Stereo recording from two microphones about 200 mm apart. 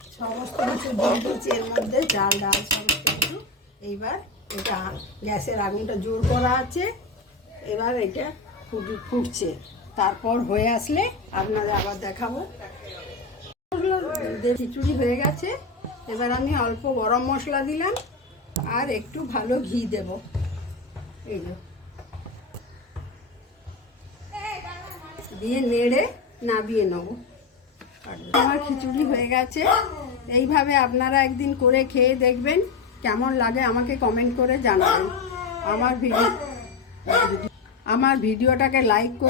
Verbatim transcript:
সমস্ত কিছু দিয়ে দিয়েছি এর মধ্যে, চাল ডাল সমস্ত কিছু। এইবার এটা গ্যাসের আগুনটা জোর করা আছে, এবার এটা ফুটছে। তারপর হয়ে আসলে আপনাদের আবার দেখাবো। খিচুড়ি হয়ে গেছে, এবার আমি অল্প গরম মশলা দিলাম আর একটু ভালো ঘি দেব। এই যে দিয়ে নেড়ে নাবিয়ে নেব। আমার খিচুড়ি হয়ে গেছে। এইভাবে আপনারা একদিন করে খেয়ে দেখবেন, কেমন লাগে আমাকে কমেন্ট করে জানাবেন। আমার ভিডিও আমার ভিডিওটাকে লাইক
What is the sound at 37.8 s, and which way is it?
A woman's voice, 55° left (ahead or behind).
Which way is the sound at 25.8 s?
35° left (ahead or behind).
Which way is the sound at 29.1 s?
60° left (ahead or behind).